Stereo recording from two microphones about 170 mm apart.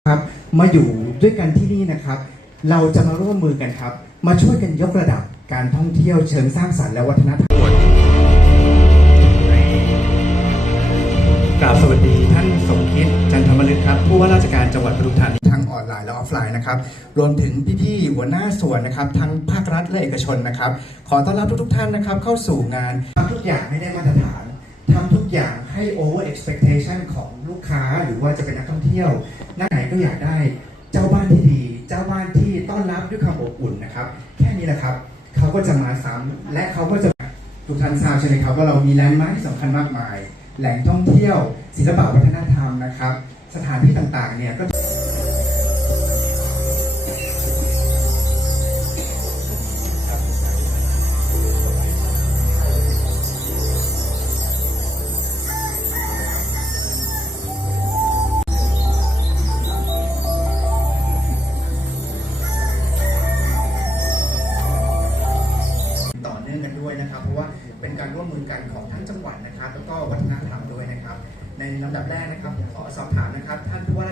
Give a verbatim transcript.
ครับมาอยู่ด้วยกันที่นี่นะครับเราจะมาร่วมมือกันครับมาช่วยกันยกระดับการท่องเที่ยวเชิงสร้างสรรค์และวัฒนธรรมกราบสวัสดีท่านสมคิดจันทมฤกษ์ครับผู้ว่าราชการจังหวัดปทุมธานีทั้งออนไลน์และออฟไลน์นะครับรวมถึงพี่ๆหัวหน้าส่วนนะครับทั้งภาครัฐและเอกชนนะครับขอต้อนรับทุกๆท่านนะครับเข้าสู่งานทำทุกอย่างให้ได้มาตรฐานทำทุกอย่างให้ over expectation ของลูกค้าหรือว่าจะเป็นนักท่องเที่ยวนักไหนก็อยากได้เจ้าบ้านที่ดีเจ้าบ้านที่ต้อนรับด้วยความอบอุ่นนะครับแค่นี้แหละครับเขาก็จะมาซ้ำและเขาก็จะทุกท่านทราบใช่ไหมครับว่าเรามีแลนด์มาร์คที่สำคัญมากมายแหล่งท่องเที่ยวศิลปะวัฒนธรรมนะครับสถานที่ต่างๆเนี่ยก็ต่อเนื่องกันด้วยนะครับเพราะว่าเป็นการร่วมมือกันของทั้งจังหวัดนะครับแล้วก็วัฒนธรรมด้วยนะครับในลำดับแรกนะครับผมขอสอบถามนะครับท่านผู้ว่า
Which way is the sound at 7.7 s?
45° left (ahead or behind).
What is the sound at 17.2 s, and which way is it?
A man's voice, 30° left (ahead or behind).